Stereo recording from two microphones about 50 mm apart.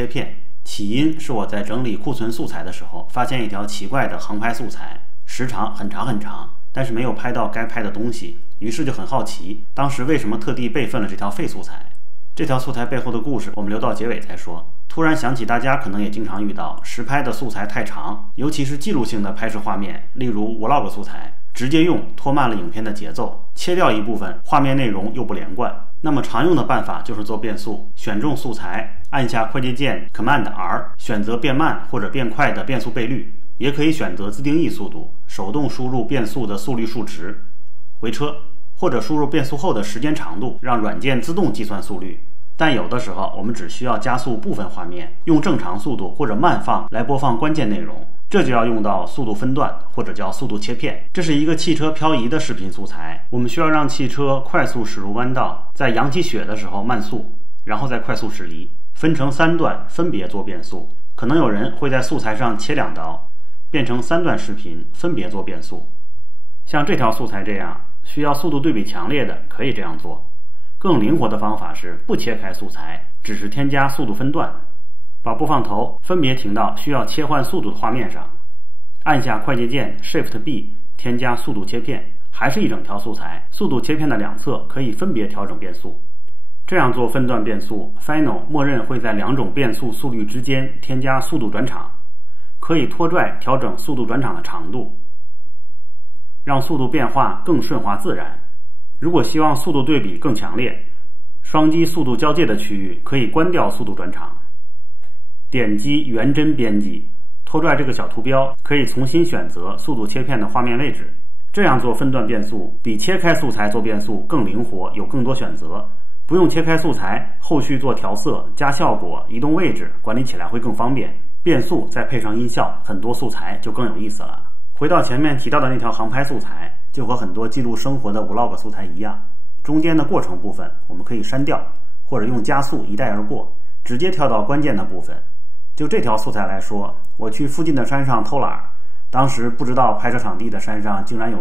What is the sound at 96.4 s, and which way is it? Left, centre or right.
Speech, right.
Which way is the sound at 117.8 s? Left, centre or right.
Right.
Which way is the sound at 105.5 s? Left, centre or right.
Right.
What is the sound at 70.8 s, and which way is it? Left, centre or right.
Speech, right.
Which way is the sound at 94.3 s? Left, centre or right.
Right.